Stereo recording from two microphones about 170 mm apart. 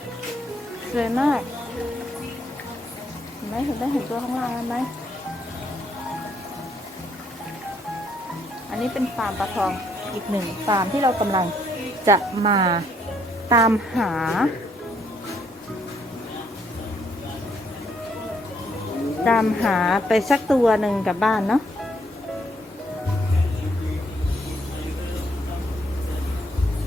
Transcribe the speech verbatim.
สวยมากเห็นไหมเห็นได้เห็นตัวข้างล่างไหมอันนี้เป็นฟาร์มปลาทองอีกหนึ่งฟาร์มที่เรากำลังจะมาตามหาตามหาไปสักตัวหนึ่งกลับบ้านเนาะ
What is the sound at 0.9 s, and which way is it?
Speech, 5° right (ahead or behind).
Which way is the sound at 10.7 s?
20° right (ahead or behind).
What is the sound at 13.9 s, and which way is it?
A woman's voice, centre (ahead or behind).